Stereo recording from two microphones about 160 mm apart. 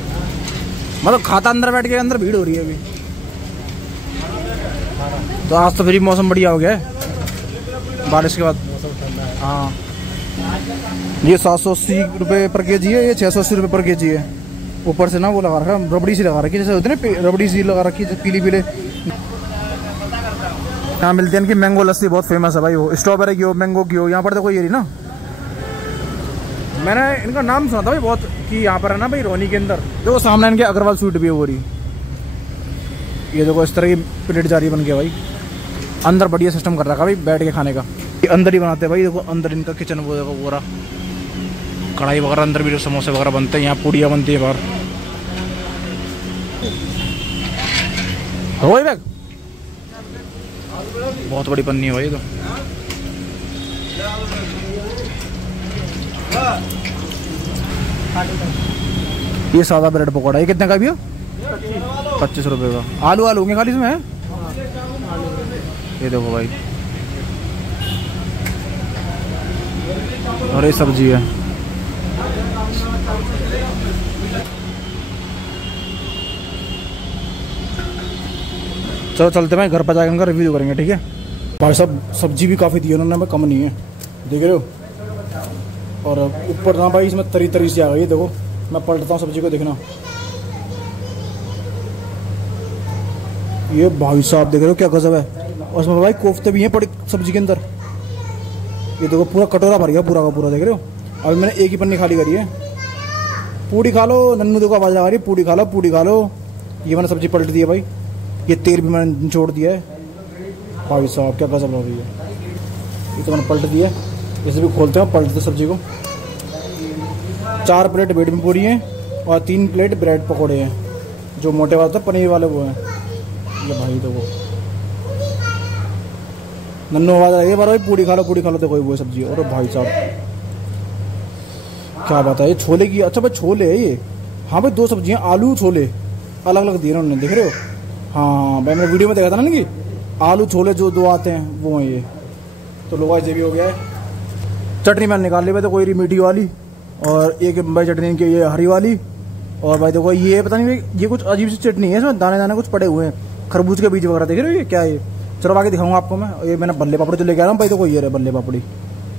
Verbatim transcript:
मतलब खाता अंदर बैठ के अंदर भीड़ हो रही है अभी। तो आज तो फिर मौसम बढ़िया हो गया बारिश के बाद। हाँ ये सात सौ अस्सी रुपये पर के जी है, ये छः सौ अस्सी रुपये पर के जी है। ऊपर से ना वो लगा रखा है, रबड़ी सी लगा रखी है, जैसे होते हैं ना रबड़ी सी लगा रखी है पीली पीले। यहाँ मिलती है इनकी मैंगो लस्सी, बहुत फेमस है भाई, वो स्ट्रॉबेरी की हो मैंगो की हो। यहाँ पर देखो ये रही ना, मैंने इनका नाम सुना था भाई बहुत कि यहाँ पर है ना भाई रोनी के अंदर देखो सामने इनके अग्रवाल स्वीट भी हो रही। ये देखो इस तरह की प्लेट जा रही है बन के भाई। अंदर बढ़िया सिस्टम कर रखा भाई बैठ के खाने का, ये अंदर ही बनाते हैं भाई। देखो अंदर इनका किचन वो देखो पूरा कढ़ाई वगैरह, अंदर भी समोसे वगैरह बनते हैं। यहाँ पूड़ियाँ बनती है बाहर। हो गई बैग, बहुत बड़ी पन्नी है भाई। तो ये सादा ब्रेड पकौड़ा ये कितने का भी हो? पच्चीस रुपए का। आलू आलू होंगे खाली इसमें है? ये देखो भाई, और ये सब्जी है। चलो चलते हैं घर पर जाकर इनका रिव्यू करेंगे, ठीक है भाई साहब। सब्जी भी काफ़ी दी है उन्होंने, कम नहीं है, देख रहे हो। और ऊपर ना भाई इसमें तरी तरी से आ गई। देखो मैं पलटता हूँ सब्जी को, देखना ये भाई साहब देख रहे हो क्या गजब है। और उसमें भाई कोफ्ते भी हैं पड़े सब्जी के अंदर। ये देखो पूरा कटोरा भर गया पूरा का पूरा, देख रहे हो। अभी मैंने एक ही पन्नी खाली करी है। पूड़ी खा लो नन्नू, देखो आवाज़ आ रही है, पूड़ी खा लो पूड़ी खा लो। ये मैंने सब्जी पलट दी है भाई। ये तेल भी मैंने निचोड़ दिया है भाई साहब, क्या गजब हो रही है। ये तो मैंने पलट दिया है, इसे भी खोलते हैं पलटते सब्जी को। चार प्लेट बेड में पूरी हैं और तीन प्लेट ब्रेड पकौड़े हैं, जो मोटे वाले था पनीर वाले वो हैं। ये भाई देखो नन्नू आवाज़ आ रही है बार भाई, पूड़ी खा लो पूड़ी खा लो। देखो वो सब्जी, और भाई साहब क्या बात है। ये छोले की, अच्छा भाई छोले है ये। हाँ भाई दो सब्जियाँ आलू छोले अलग अलग दिए ना उन्होंने, देख रहे हो। हाँ भाई मैंने वीडियो में देखा था ना कि आलू छोले जो दो आते हैं वो हैं ये। तो लोग ये भी हो गया है। चटनी मैंने निकाल ली भाई, तो कोई मीठी वाली और एक भाई चटनी की ये हरी वाली। और भाई देखो ये पता नहीं भाई ये कुछ अजीब सी चटनी है, इसमें दाने दाने कुछ पड़े हुए हैं, खरबूज के बीज वगैरह, देख रहे हो ये क्या है। चलो आगे दिखाऊंगा आपको मैं। ये मैंने बल्ले पापड़ी तो लेके आ रहा हूँ भाई, देखो ये रहे बल्ले पापड़ी।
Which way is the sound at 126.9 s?
40° right (ahead or behind).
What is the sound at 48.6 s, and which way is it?
A man's voice, 15° right (ahead or behind).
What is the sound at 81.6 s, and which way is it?
A man's voice, 45° right (ahead or behind).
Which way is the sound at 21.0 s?
25° right (ahead or behind).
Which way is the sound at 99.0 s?
40° right (ahead or behind).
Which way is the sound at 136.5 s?
40° right (ahead or behind).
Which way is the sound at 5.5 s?
10° left (ahead or behind).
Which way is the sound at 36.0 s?
10° right (ahead or behind).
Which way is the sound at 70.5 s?
15° right (ahead or behind).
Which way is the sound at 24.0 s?
45° right (ahead or behind).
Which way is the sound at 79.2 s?
Centre (ahead or behind).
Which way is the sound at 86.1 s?
35° right (ahead or behind).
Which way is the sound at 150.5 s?
15° right (ahead or behind).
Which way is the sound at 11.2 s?
5° right (ahead or behind).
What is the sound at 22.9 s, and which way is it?
A man's voice, 55° right (ahead or behind).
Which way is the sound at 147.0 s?
30° right (ahead or behind).